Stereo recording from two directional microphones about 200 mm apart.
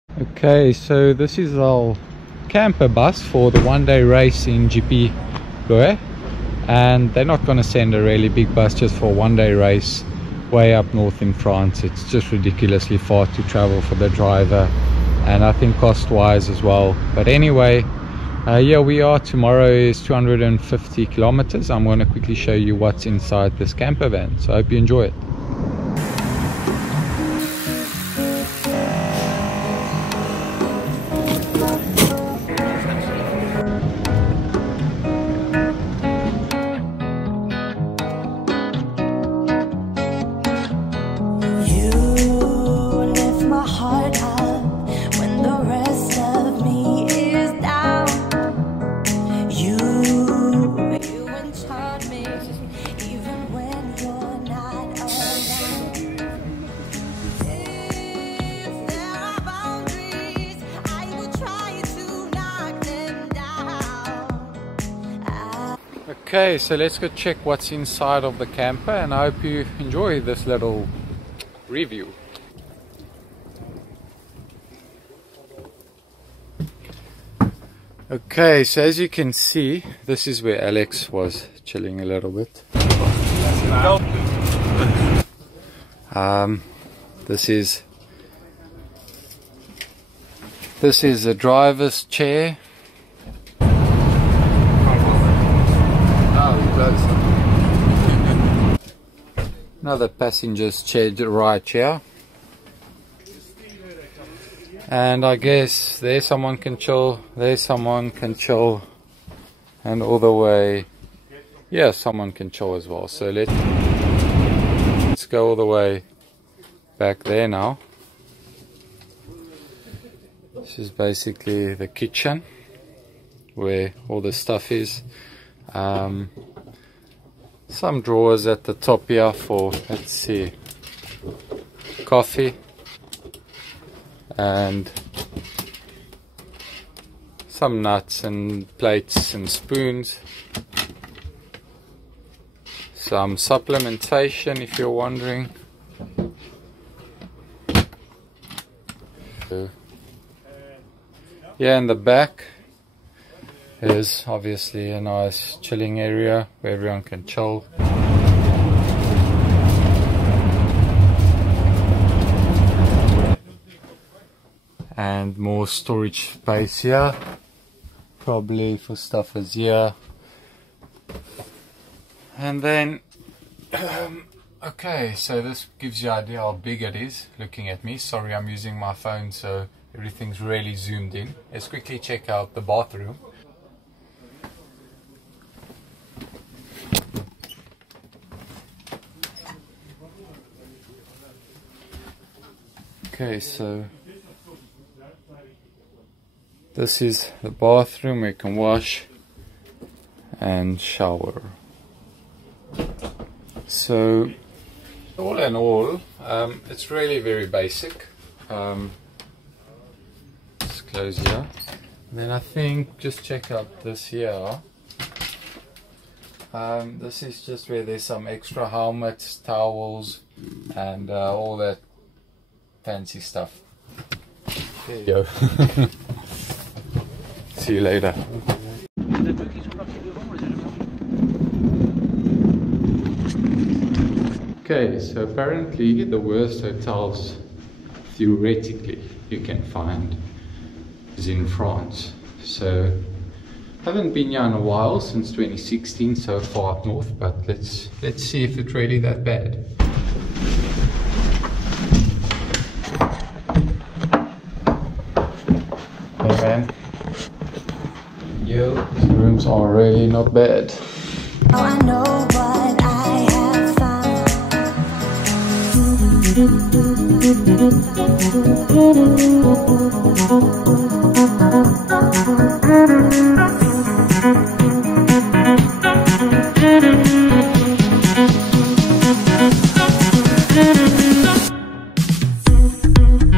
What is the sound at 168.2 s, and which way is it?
Speech, 30° left (ahead or behind).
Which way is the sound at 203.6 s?
15° right (ahead or behind).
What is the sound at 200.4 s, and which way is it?
Speech, 15° right (ahead or behind).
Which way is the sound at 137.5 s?
5° left (ahead or behind).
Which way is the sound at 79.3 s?
10° right (ahead or behind).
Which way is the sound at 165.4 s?
Centre (ahead or behind).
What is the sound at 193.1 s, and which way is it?
Speech, 10° right (ahead or behind).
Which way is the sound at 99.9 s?
15° left (ahead or behind).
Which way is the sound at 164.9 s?
5° left (ahead or behind).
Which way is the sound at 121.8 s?
Centre (ahead or behind).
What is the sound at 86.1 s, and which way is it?
Speech, 10° left (ahead or behind).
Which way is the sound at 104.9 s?
10° right (ahead or behind).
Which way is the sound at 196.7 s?
15° right (ahead or behind).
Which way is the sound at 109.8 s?
15° left (ahead or behind).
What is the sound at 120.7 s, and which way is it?
Speech, 25° right (ahead or behind).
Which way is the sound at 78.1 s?
5° left (ahead or behind).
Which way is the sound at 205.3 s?
Centre (ahead or behind).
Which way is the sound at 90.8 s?
5° left (ahead or behind).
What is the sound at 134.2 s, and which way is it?
Speech, 20° left (ahead or behind).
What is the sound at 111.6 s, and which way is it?
Speech, 5° right (ahead or behind).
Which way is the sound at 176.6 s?
5° left (ahead or behind).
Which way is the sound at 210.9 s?
Centre (ahead or behind).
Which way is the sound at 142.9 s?
5° right (ahead or behind).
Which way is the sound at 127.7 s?
5° left (ahead or behind).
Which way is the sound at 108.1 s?
15° left (ahead or behind).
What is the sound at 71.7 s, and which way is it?
Speech, 5° left (ahead or behind).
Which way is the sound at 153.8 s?
5° left (ahead or behind).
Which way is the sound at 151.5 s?
5° left (ahead or behind).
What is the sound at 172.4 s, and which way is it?
Speech, centre (ahead or behind).